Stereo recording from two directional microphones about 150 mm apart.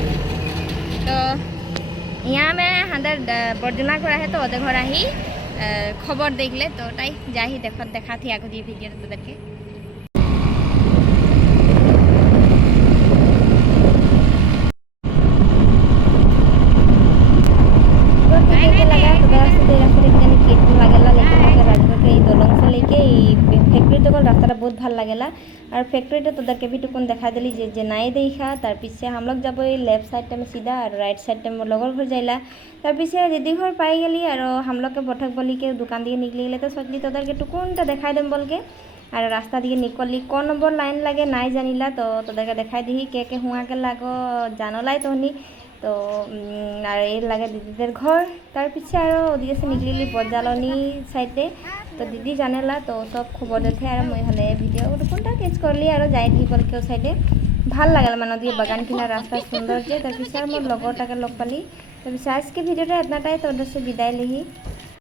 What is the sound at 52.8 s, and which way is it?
Speech, 5° right (ahead or behind).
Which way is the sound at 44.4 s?
10° left (ahead or behind).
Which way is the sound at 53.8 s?
10° left (ahead or behind).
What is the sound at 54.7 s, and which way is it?
Speech, 5° right (ahead or behind).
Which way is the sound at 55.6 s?
5° left (ahead or behind).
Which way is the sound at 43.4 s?
Centre (ahead or behind).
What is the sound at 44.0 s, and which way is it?
Speech, 5° right (ahead or behind).